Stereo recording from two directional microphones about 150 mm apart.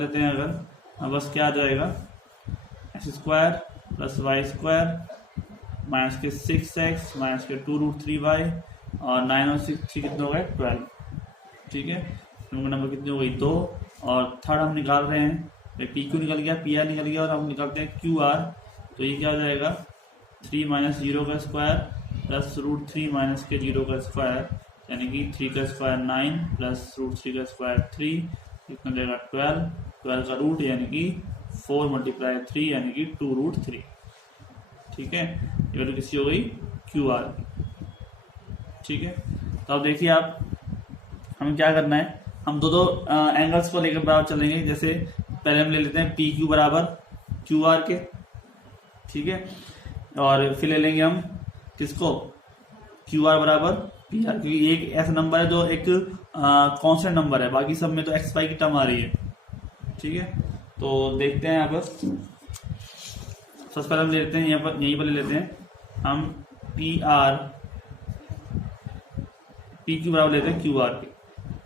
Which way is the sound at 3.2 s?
35° left (ahead or behind).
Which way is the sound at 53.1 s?
30° left (ahead or behind).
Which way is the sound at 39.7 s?
25° left (ahead or behind).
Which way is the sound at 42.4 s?
25° left (ahead or behind).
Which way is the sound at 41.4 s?
10° left (ahead or behind).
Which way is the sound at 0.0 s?
35° left (ahead or behind).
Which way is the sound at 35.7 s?
35° left (ahead or behind).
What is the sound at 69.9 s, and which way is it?
Speech, 30° left (ahead or behind).